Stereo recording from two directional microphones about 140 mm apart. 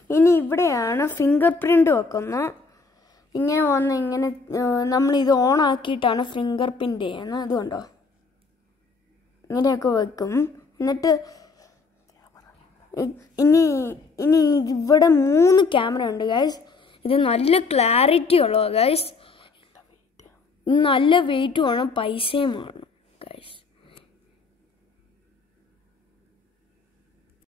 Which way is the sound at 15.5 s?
35° left (ahead or behind).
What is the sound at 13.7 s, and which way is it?
Speech, 20° left (ahead or behind).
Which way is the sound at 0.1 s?
15° left (ahead or behind).